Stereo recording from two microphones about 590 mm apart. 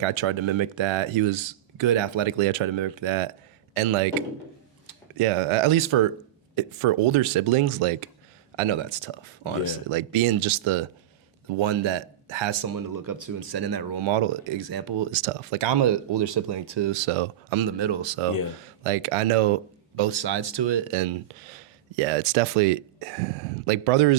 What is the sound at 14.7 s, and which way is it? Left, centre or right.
Speech, right.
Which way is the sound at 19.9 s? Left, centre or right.
Right.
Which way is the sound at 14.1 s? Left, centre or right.
Right.